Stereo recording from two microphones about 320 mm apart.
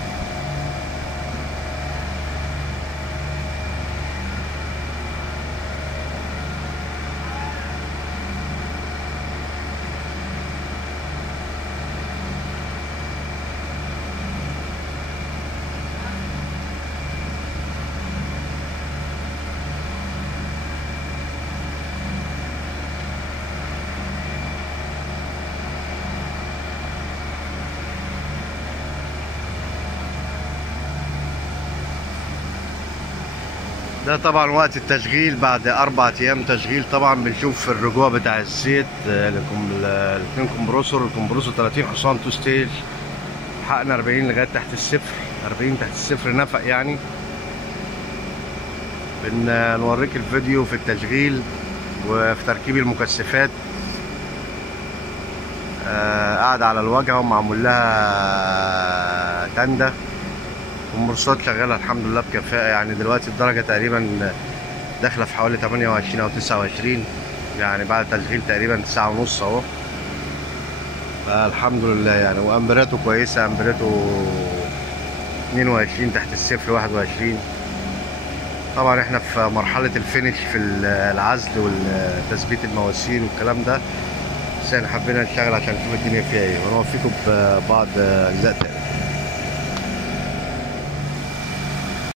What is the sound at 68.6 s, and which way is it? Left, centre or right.
Speech, centre.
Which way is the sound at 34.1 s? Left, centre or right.
Centre.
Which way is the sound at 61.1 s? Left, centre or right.
Centre.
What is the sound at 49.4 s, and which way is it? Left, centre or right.
Speech, centre.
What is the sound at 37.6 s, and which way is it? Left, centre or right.
Speech, centre.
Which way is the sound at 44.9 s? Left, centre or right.
Centre.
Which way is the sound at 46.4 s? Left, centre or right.
Centre.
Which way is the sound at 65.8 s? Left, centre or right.
Centre.